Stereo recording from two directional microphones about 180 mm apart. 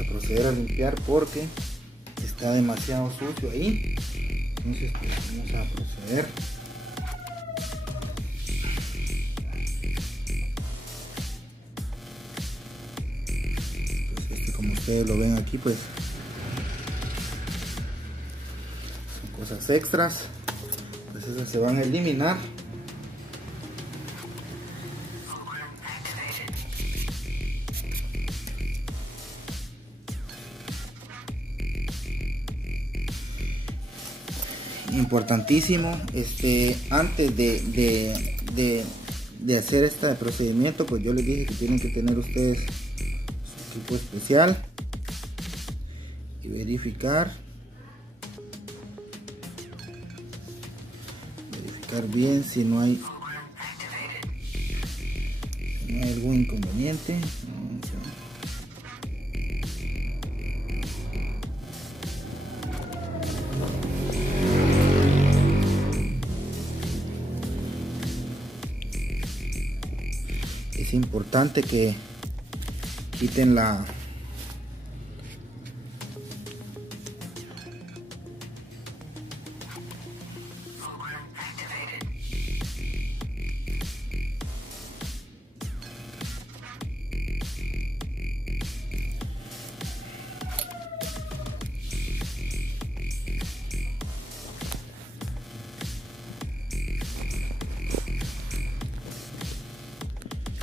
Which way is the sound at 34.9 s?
30° right (ahead or behind).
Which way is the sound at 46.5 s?
30° right (ahead or behind).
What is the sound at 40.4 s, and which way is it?
Speech, 25° right (ahead or behind).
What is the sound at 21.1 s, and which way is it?
Speech, 30° right (ahead or behind).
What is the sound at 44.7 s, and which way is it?
Music, centre (ahead or behind).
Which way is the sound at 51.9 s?
25° right (ahead or behind).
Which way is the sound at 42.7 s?
Centre (ahead or behind).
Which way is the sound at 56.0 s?
Centre (ahead or behind).